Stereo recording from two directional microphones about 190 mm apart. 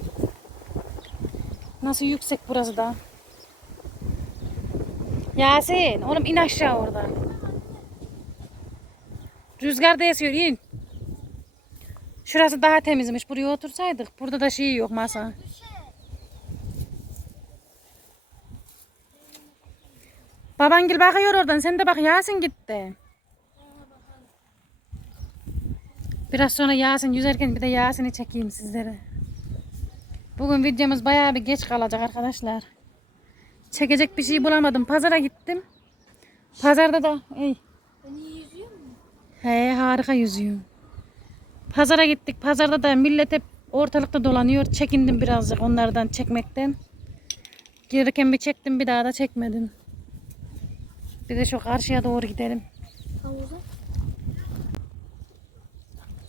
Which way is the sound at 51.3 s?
5° left (ahead or behind).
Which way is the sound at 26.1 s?
20° left (ahead or behind).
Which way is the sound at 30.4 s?
15° left (ahead or behind).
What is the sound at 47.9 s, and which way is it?
Speech, 5° left (ahead or behind).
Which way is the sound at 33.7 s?
15° left (ahead or behind).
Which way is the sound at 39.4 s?
Centre (ahead or behind).